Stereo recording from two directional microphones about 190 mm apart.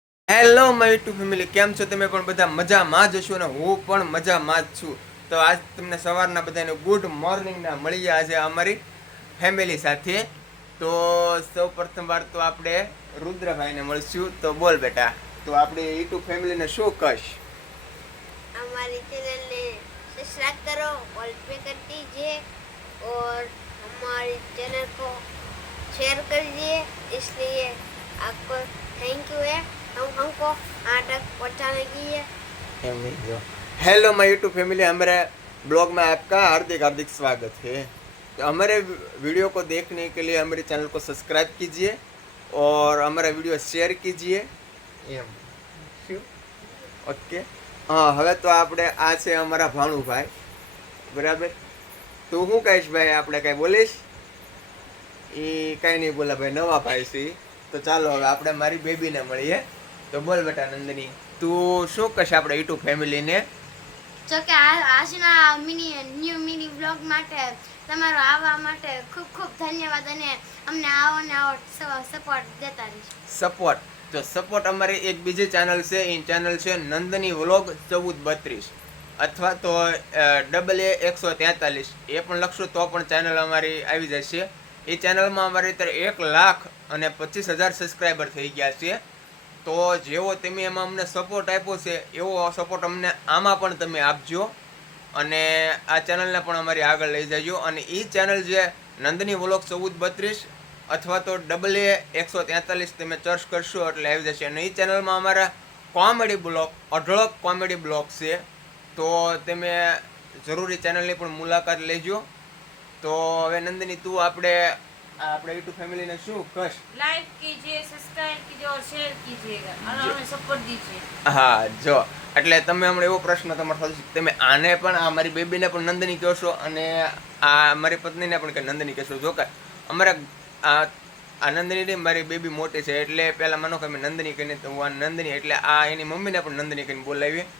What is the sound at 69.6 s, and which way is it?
A child's voice, 15° right (ahead or behind).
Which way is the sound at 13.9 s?
10° left (ahead or behind).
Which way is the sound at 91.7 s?
Centre (ahead or behind).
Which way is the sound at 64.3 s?
20° right (ahead or behind).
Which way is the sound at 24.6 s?
Centre (ahead or behind).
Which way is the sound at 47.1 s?
10° left (ahead or behind).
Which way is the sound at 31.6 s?
10° right (ahead or behind).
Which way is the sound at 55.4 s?
10° left (ahead or behind).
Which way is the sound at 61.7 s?
5° left (ahead or behind).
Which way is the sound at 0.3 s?
Centre (ahead or behind).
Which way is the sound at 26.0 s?
10° right (ahead or behind).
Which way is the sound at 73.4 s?
5° left (ahead or behind).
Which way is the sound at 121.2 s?
5° left (ahead or behind).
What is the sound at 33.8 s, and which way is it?
A man's voice, 5° left (ahead or behind).